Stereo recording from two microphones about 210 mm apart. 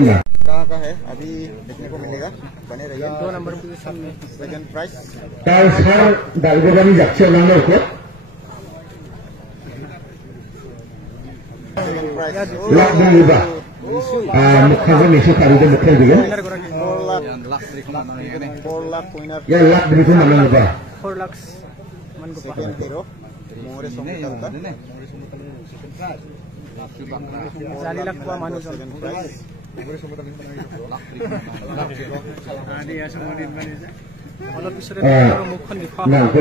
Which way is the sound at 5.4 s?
60° right (ahead or behind).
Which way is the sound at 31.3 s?
50° left (ahead or behind).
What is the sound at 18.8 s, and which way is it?
Speech, 25° left (ahead or behind).